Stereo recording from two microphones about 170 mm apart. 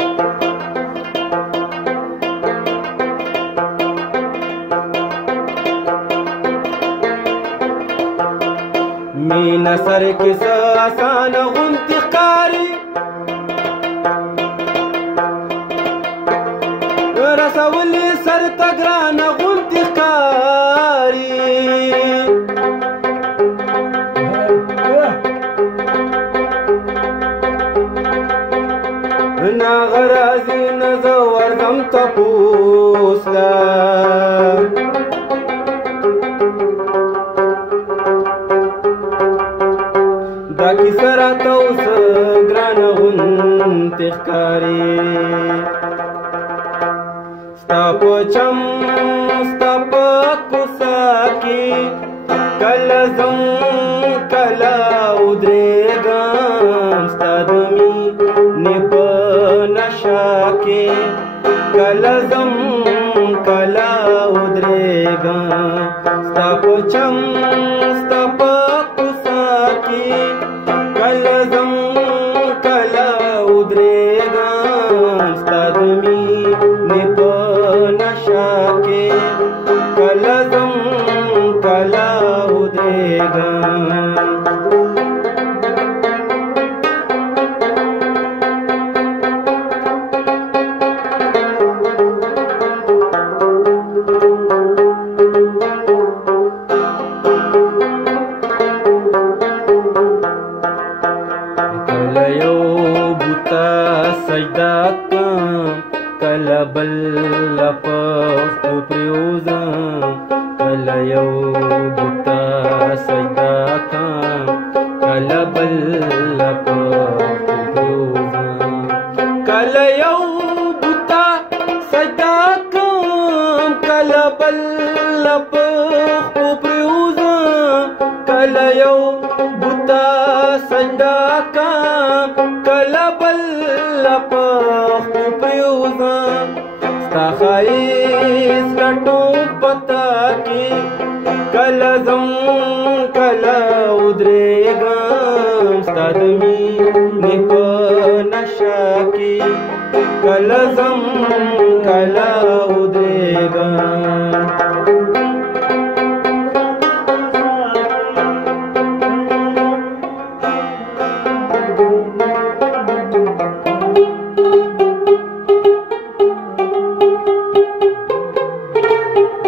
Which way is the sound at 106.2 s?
15° left (ahead or behind).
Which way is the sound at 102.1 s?
10° left (ahead or behind).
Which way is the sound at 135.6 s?
15° left (ahead or behind).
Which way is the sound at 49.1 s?
10° left (ahead or behind).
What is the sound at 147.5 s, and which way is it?
Music, 10° left (ahead or behind).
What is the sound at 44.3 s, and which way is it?
Mantra, 15° left (ahead or behind).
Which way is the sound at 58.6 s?
10° left (ahead or behind).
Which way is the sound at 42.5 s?
15° left (ahead or behind).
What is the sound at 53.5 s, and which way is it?
Music, 15° left (ahead or behind).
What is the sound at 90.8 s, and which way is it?
Music, 35° left (ahead or behind).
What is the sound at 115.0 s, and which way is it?
Music, 10° left (ahead or behind).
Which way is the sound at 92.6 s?
35° left (ahead or behind).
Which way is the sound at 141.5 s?
10° left (ahead or behind).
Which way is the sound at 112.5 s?
5° left (ahead or behind).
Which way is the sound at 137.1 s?
10° left (ahead or behind).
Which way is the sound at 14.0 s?
35° left (ahead or behind).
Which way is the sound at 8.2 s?
30° left (ahead or behind).